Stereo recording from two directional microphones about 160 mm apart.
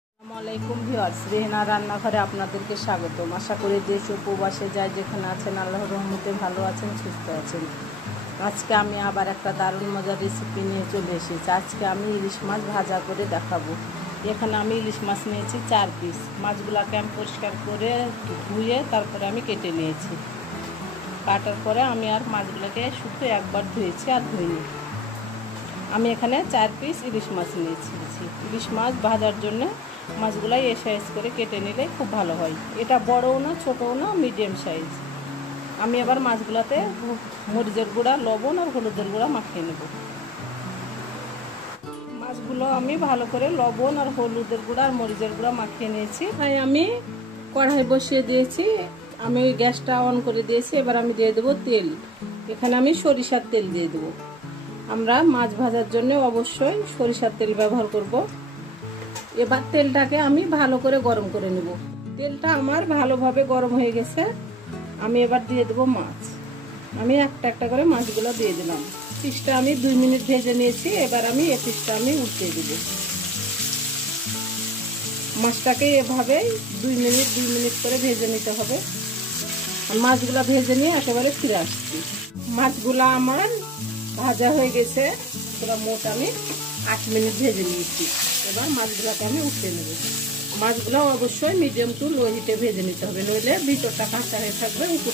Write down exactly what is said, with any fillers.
আসসালামু আলাইকুম ভিউয়ার্স, রেহেনা রান্নাঘরে আপনাদেরকে স্বাগতম। আশা করি দেশ ও প্রবাসে যায় যেখানে আছেন আল্লাহর রহমতে ভালো আছেন, সুস্থ আছেন। আজকে আমি আবার একটা দারুণ মজার রেসিপি নিয়ে চলে এসেছি। আজকে আমি ইলিশ মাছ ভাজা করে দেখাবো। এখানে আমি ইলিশ মাছ নিয়েছি চার পিস। মাছগুলোকে আমি পরিষ্কার করে ধুয়ে তারপরে আমি কেটে নিয়েছি। কাটার পরে আমি আর মাছগুলোকে শুধু একবার ধুয়েছি আর ধুইনি। আমি এখানে চার পিস ইলিশ মাছ নিয়েছি। ইলিশ মাছ ভাজার জন্য মাছগুলাই এই সাইজ করে কেটে নিলে খুব ভালো হয়। এটা বড়ও না ছোটও না, মিডিয়াম সাইজ। আমি এবার মাছগুলোতে মরিচের গুঁড়া, লবণ আর হলুদের গুঁড়া মাখিয়ে নেব। মাছগুলো আমি ভালো করে লবণ আর হলুদের গুঁড়া আর মরিচের গুঁড়া মাখিয়ে নিয়েছি। তাই আমি কড়াই বসিয়ে দিয়েছি। আমি গ্যাসটা অন করে দিয়েছি। এবার আমি দিয়ে দেবো তেল। এখানে আমি সরিষার তেল দিয়ে দেবো। আমরা মাছ ভাজার জন্য অবশ্যই সরিষার তেল ব্যবহার করব। এবার তেলটাকে আমি ভালো করে গরম করে নেব। তেলটা আমার ভালোভাবে গরম হয়ে গেছে। আমি এবার দিয়ে দেবো মাছ। আমি একটা একটা করে মাছগুলো দিয়ে দিলাম। পিসটা আমি দুই মিনিট ভেজে নিয়েছি। এবার আমি এই পিসটা আমি উল্টে দেব। মাছটাকে এভাবেই দুই মিনিট দুই মিনিট করে ভেজে নিতে হবে। মাছগুলো ভেজে নিয়ে একেবারে ফিরে আসছি। মাছগুলো আমার ভাজা হয়ে গেছে। পুরো মোট আমি আট মিনিট ভেজে নিয়েছি। এবার মাছগুলোকে আমি উঠে নেব। মাছগুলো অবশ্যই মিডিয়াম টু লো হিটে ভেজে নিতে হবে, নইলে ভিতরটা কাঁচা হয়ে থাকবে।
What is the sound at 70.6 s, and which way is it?
Speech, 50° right (ahead or behind).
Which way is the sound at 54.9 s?
30° right (ahead or behind).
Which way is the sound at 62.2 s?
30° right (ahead or behind).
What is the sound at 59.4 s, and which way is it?
A woman's voice, 30° right (ahead or behind).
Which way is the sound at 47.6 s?
30° right (ahead or behind).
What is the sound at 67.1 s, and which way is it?
A woman's voice, 45° right (ahead or behind).